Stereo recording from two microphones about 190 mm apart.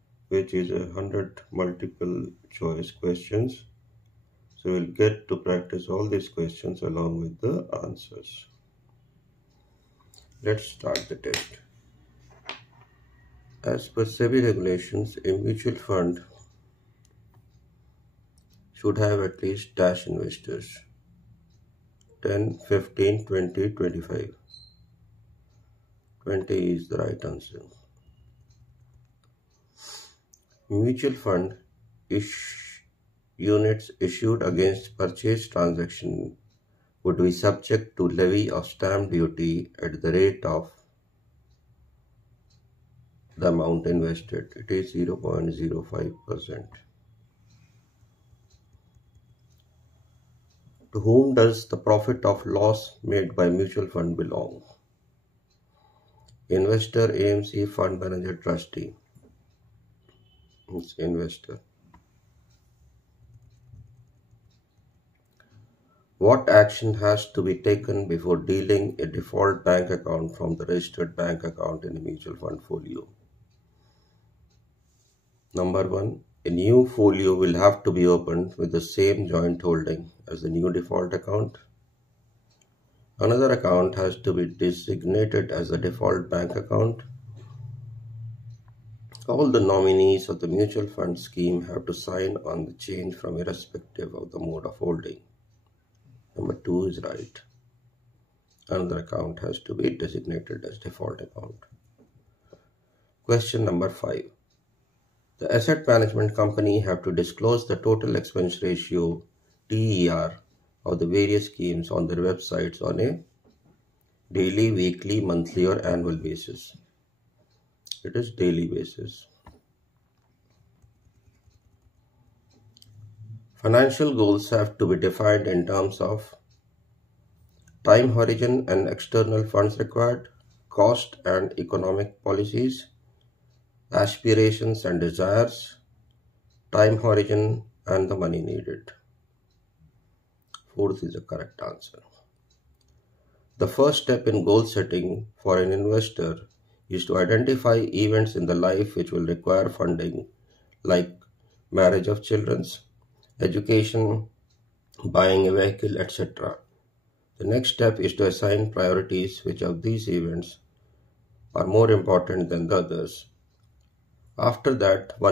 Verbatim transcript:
which is a hundred multiple choice questions. So we'll get to practice all these questions along with the answers. Let's start the test. As per SEBI regulations, a mutual fund should have at least dash investors ten, fifteen, twenty, twenty-five. twenty is the right answer. Mutual fund ish units issued against purchase transaction would be subject to levy of stamp duty at the rate of the amount invested. It is zero point zero five percent. To whom does the profit or loss made by mutual fund belong? Investor, A M C, fund manager, trustee. It's investor. What action has to be taken before dealing a default bank account from the registered bank account in a mutual fund folio? Number one, a new folio will have to be opened with the same joint holding as the new default account. Another account has to be designated as a default bank account. All the nominees of the mutual fund scheme have to sign on the change from irrespective of the mode of holding. Number two is right. Another account has to be designated as default account. Question number five. The asset management company have to disclose the total expense ratio T E R of the various schemes on their websites on a daily, weekly, monthly or annual basis. It is daily basis. Financial goals have to be defined in terms of time horizon and external funds required, cost and economic policies, aspirations and desires, time horizon and the money needed. Fourth is the correct answer. The first step in goal setting for an investor is to identify events in the life which will require funding, like marriage of children, education, buying a vehicle, et cetera. The next step is to assign priorities which of these events are more important than the others. After that, one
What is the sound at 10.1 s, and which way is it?
Speech, 15° left (ahead or behind).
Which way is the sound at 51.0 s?
15° left (ahead or behind).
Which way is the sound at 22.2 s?
15° left (ahead or behind).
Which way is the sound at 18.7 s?
15° left (ahead or behind).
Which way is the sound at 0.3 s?
15° left (ahead or behind).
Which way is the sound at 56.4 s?
15° left (ahead or behind).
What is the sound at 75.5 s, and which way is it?
Speech, 15° left (ahead or behind).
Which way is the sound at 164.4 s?
20° left (ahead or behind).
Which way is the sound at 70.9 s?
15° left (ahead or behind).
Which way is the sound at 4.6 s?
15° left (ahead or behind).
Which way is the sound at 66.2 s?
15° left (ahead or behind).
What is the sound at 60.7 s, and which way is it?
Speech, 15° left (ahead or behind).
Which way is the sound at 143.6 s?
15° left (ahead or behind).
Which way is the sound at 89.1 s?
15° left (ahead or behind).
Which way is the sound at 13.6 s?
10° left (ahead or behind).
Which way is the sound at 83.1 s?
15° left (ahead or behind).